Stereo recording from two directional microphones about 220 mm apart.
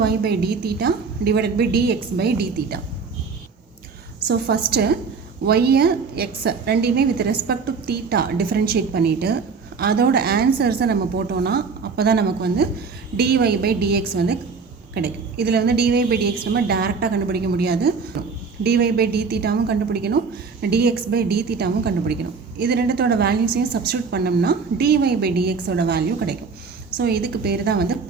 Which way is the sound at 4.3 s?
45° right (ahead or behind).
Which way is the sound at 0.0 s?
45° right (ahead or behind).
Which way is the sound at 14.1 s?
50° right (ahead or behind).